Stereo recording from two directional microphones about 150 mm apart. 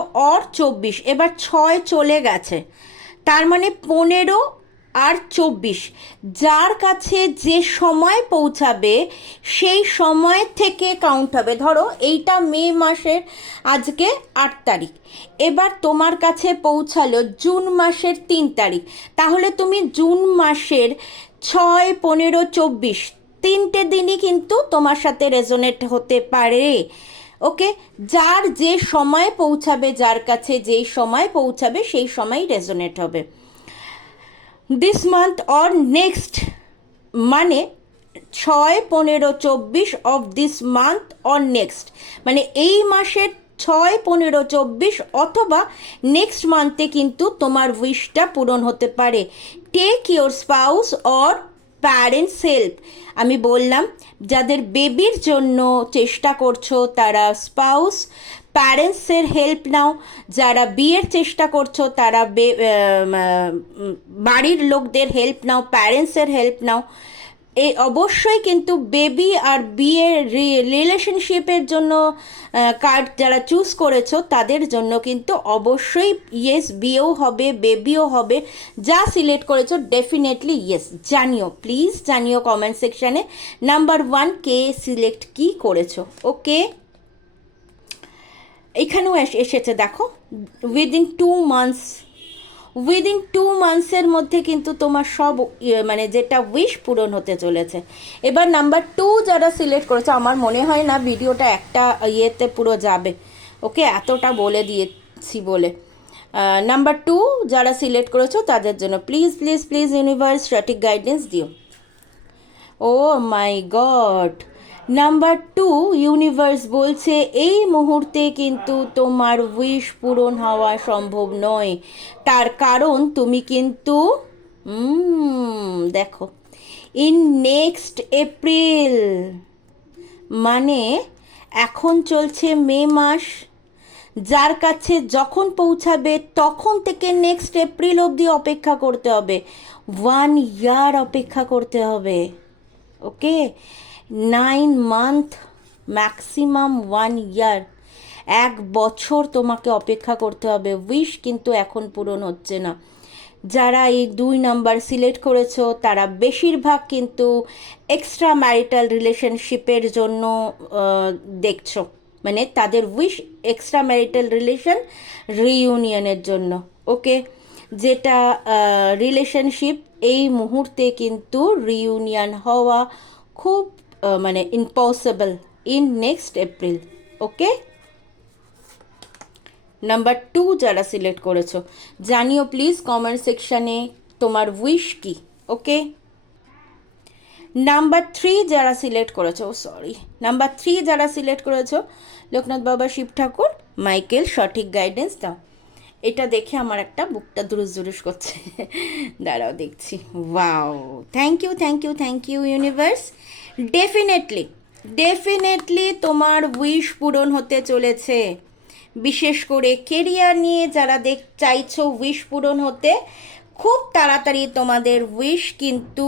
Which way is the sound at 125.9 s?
45° left (ahead or behind).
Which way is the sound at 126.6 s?
45° left (ahead or behind).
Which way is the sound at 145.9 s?
45° left (ahead or behind).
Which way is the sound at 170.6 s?
40° left (ahead or behind).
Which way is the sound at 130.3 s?
30° left (ahead or behind).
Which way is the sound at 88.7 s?
50° left (ahead or behind).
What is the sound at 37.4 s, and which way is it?
Speech, 45° left (ahead or behind).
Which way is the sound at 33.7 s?
45° left (ahead or behind).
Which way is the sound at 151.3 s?
40° left (ahead or behind).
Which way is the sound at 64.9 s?
45° left (ahead or behind).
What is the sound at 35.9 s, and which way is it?
Speech, 50° left (ahead or behind).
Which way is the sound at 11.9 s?
30° left (ahead or behind).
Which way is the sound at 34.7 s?
45° left (ahead or behind).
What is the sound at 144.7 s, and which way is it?
Speech, 30° left (ahead or behind).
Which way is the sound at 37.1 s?
30° left (ahead or behind).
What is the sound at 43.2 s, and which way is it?
A woman's voice, 40° left (ahead or behind).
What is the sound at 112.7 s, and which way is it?
Speech, 35° left (ahead or behind).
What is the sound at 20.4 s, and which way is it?
Speech, 45° left (ahead or behind).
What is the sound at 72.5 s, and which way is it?
Speech, 45° left (ahead or behind).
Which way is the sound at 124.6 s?
30° left (ahead or behind).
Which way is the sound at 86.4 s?
50° left (ahead or behind).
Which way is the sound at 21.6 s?
40° left (ahead or behind).